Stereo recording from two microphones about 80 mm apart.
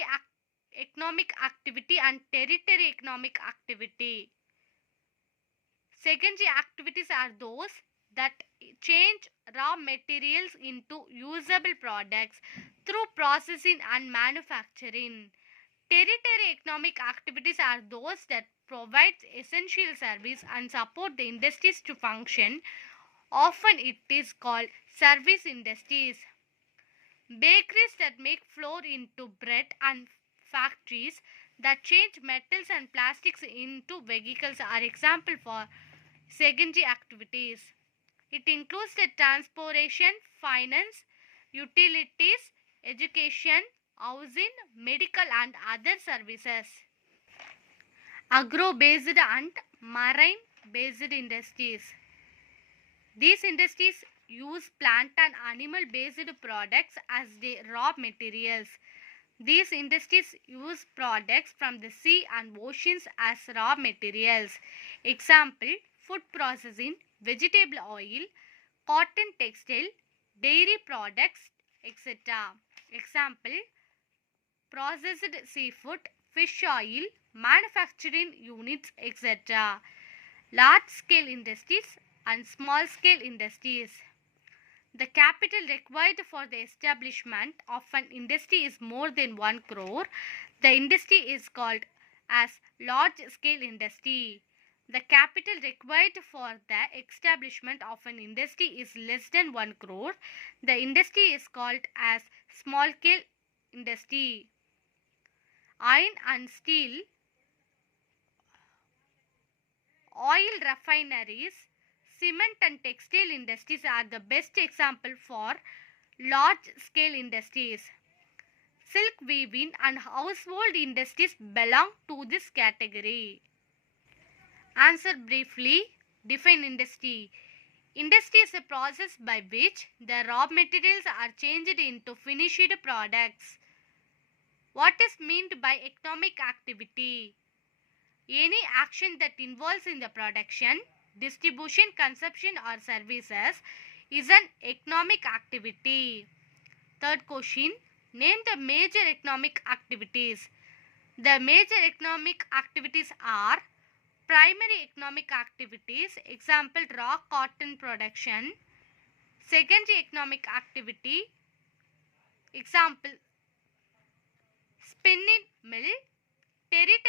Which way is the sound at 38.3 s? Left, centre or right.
Right.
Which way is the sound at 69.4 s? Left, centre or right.
Right.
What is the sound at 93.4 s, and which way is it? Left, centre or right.
Speech, right.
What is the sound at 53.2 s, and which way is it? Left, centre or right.
A woman's voice, right.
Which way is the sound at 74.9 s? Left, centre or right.
Right.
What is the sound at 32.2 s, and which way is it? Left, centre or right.
A woman's voice, right.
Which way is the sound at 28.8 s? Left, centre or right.
Right.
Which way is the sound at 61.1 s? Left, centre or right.
Right.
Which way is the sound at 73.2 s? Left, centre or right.
Right.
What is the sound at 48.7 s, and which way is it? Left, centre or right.
A woman's voice, right.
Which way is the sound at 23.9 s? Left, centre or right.
Right.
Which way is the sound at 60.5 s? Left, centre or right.
Left.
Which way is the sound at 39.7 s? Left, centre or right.
Right.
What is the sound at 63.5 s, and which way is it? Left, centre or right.
A woman's voice, right.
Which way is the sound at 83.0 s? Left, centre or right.
Right.